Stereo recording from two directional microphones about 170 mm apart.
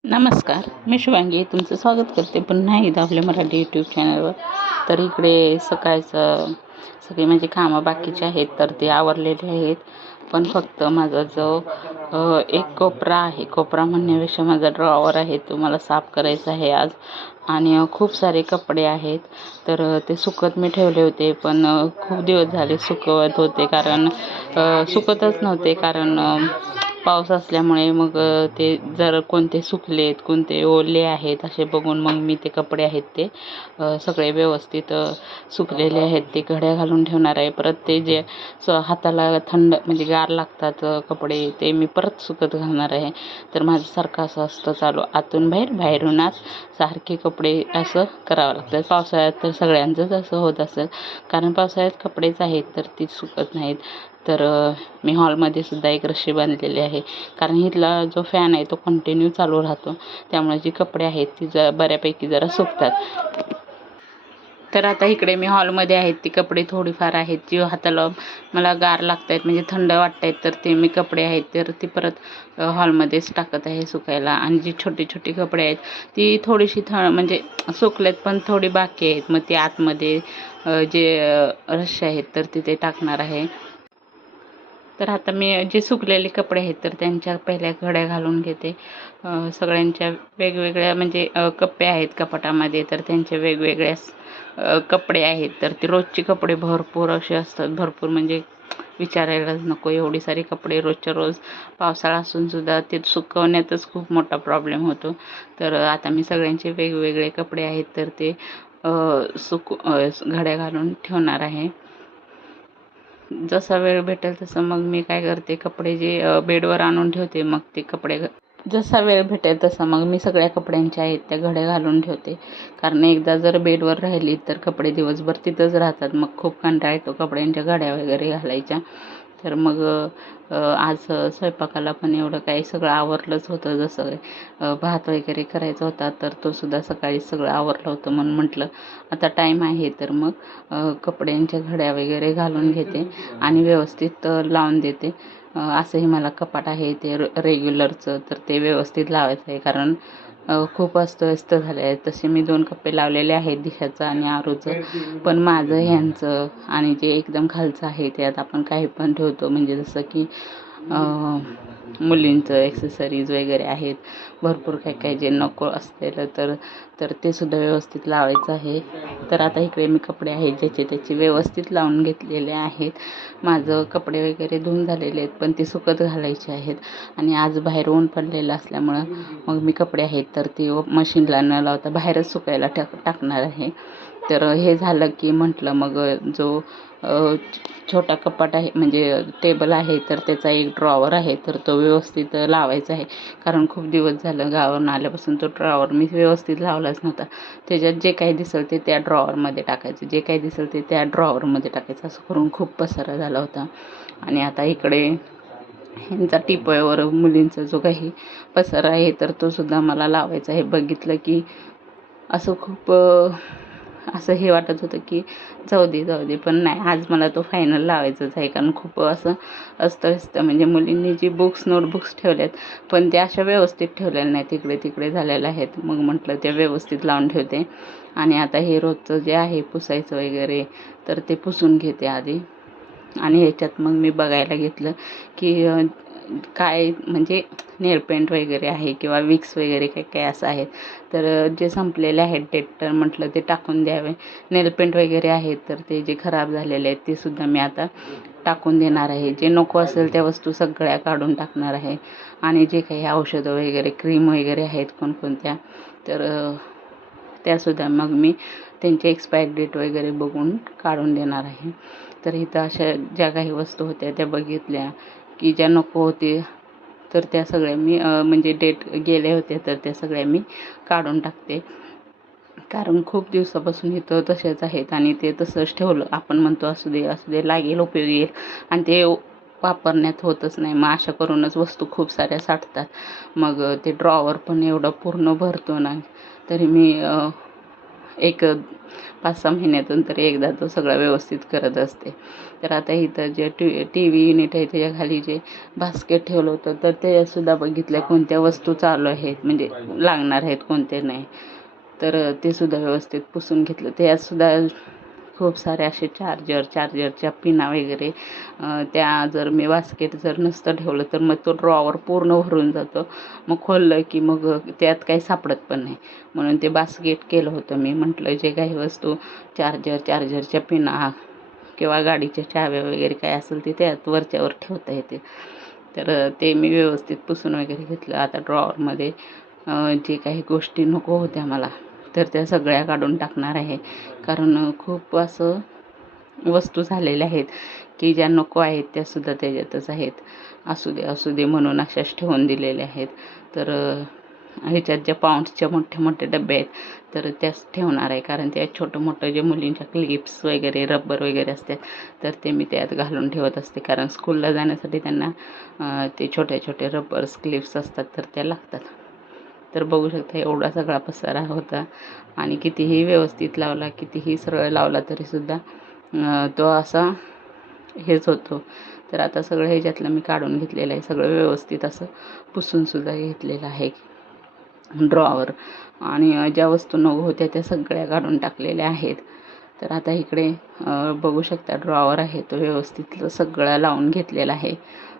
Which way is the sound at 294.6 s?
20° right (ahead or behind).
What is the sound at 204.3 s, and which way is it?
Speech, 15° right (ahead or behind).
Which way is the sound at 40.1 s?
Centre (ahead or behind).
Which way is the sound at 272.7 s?
15° right (ahead or behind).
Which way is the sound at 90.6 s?
10° right (ahead or behind).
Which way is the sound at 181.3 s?
20° right (ahead or behind).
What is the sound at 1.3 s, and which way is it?
A woman's voice, 20° right (ahead or behind).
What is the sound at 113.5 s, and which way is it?
A woman's voice, 15° right (ahead or behind).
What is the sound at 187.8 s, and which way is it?
A woman's voice, 35° right (ahead or behind).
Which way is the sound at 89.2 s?
15° right (ahead or behind).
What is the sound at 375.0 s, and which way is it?
Speech, 15° right (ahead or behind).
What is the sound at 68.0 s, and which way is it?
Speech, 20° right (ahead or behind).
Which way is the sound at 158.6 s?
25° right (ahead or behind).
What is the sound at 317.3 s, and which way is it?
Speech, 15° right (ahead or behind).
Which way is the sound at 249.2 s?
15° right (ahead or behind).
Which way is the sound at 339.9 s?
15° right (ahead or behind).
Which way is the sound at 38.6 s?
5° left (ahead or behind).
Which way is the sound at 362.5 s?
15° right (ahead or behind).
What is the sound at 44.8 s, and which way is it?
Mantra, centre (ahead or behind).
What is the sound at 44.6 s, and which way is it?
Speech, 25° left (ahead or behind).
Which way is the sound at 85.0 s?
15° right (ahead or behind).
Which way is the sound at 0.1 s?
60° right (ahead or behind).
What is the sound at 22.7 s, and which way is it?
Mantra, 5° right (ahead or behind).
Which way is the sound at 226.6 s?
15° right (ahead or behind).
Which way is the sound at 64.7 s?
20° right (ahead or behind).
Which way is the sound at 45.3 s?
5° left (ahead or behind).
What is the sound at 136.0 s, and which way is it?
A woman's voice, 15° right (ahead or behind).